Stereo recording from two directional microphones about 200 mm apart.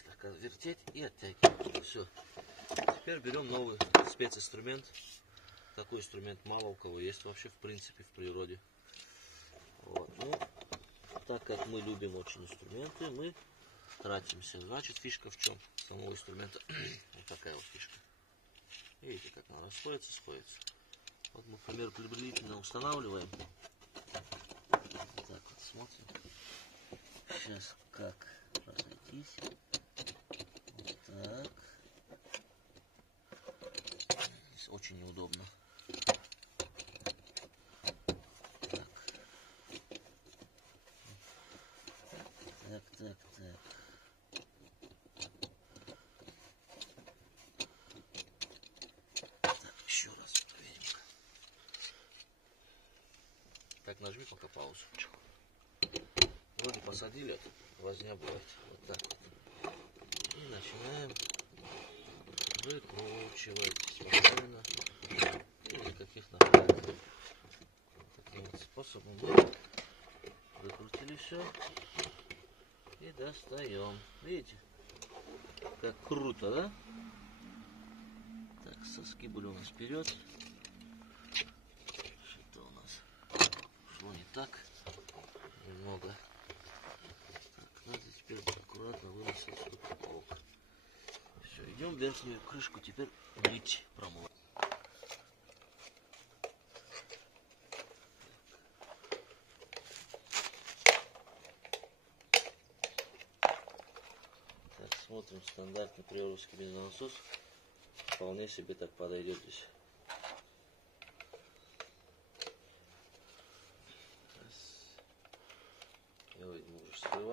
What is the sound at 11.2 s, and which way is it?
Speech, 35° left (ahead or behind).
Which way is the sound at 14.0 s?
35° left (ahead or behind).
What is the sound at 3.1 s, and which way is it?
Speech, 55° left (ahead or behind).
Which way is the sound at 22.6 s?
35° left (ahead or behind).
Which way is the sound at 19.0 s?
45° left (ahead or behind).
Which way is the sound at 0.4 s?
50° left (ahead or behind).